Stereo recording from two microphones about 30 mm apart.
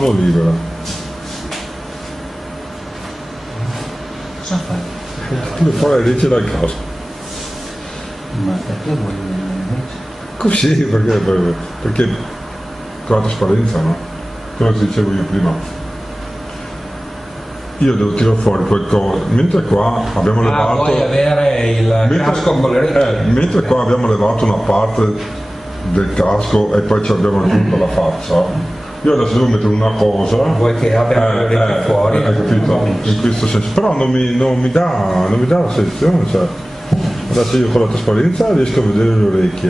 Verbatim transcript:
libera. Cosa fai? Le fare le ricce dal caso. Ma perché vuoi le così, perché, perché, perché con la trasparenza, no? Quello che dicevo io prima. Io devo tirare fuori qualcosa, mentre qua abbiamo ah, levato... vuoi avere il mentre, casco con le ricce? Eh, mentre qua abbiamo levato una parte del casco e poi ci abbiamo aggiunto la faccia. Io adesso devo mettere una cosa. Vuoi che abbia eh, le orecchie eh, fuori? Hai capito? In questo senso. Però non mi, non mi dà non mi dà la selezione, cioè. Adesso io con la trasparenza riesco a vedere le orecchie.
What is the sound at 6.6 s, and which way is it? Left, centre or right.
A man's voice, left.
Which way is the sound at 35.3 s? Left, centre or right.
Left.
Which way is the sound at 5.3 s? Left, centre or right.
Centre.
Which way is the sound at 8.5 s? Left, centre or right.
Centre.